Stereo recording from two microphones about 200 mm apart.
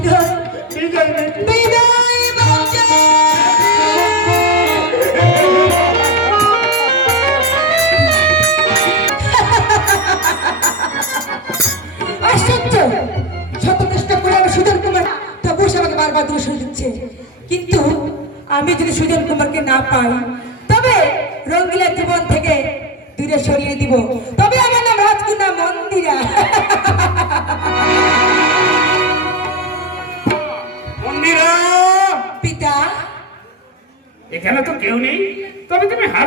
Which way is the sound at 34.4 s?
65° left (ahead or behind).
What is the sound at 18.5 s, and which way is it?
A woman's voice, 65° left (ahead or behind).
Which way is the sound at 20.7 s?
60° left (ahead or behind).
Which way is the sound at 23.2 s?
65° left (ahead or behind).